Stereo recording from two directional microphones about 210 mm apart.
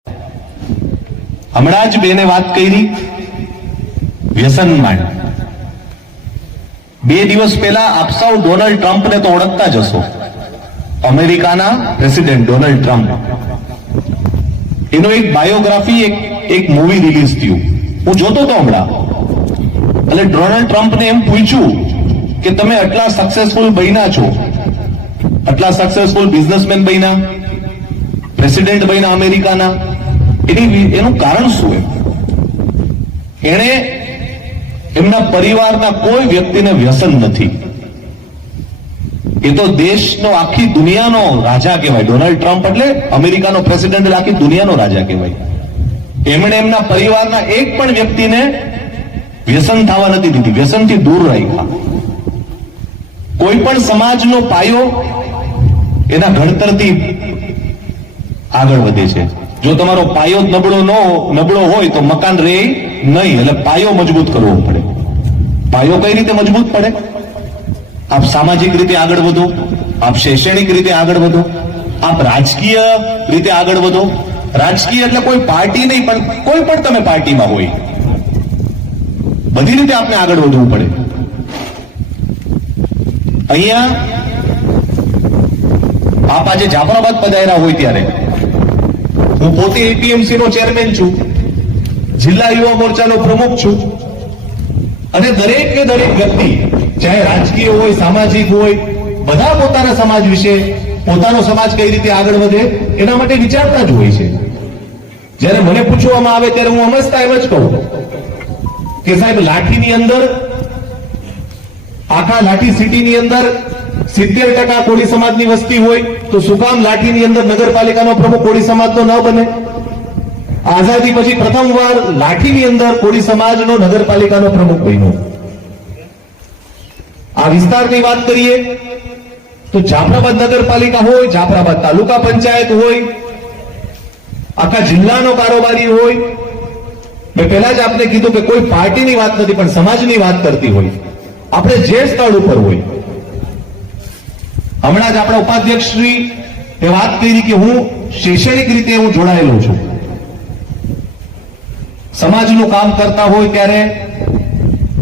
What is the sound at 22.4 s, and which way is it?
A man's voice, 40° right (ahead or behind).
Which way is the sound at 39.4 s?
35° right (ahead or behind).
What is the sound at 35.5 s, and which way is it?
Speech, 35° right (ahead or behind).